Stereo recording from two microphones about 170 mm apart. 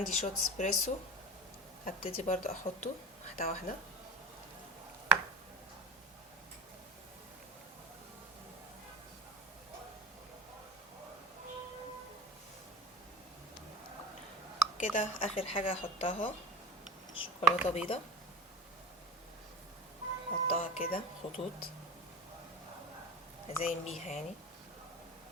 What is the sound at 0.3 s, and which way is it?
Speech, 45° left (ahead or behind).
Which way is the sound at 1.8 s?
50° left (ahead or behind).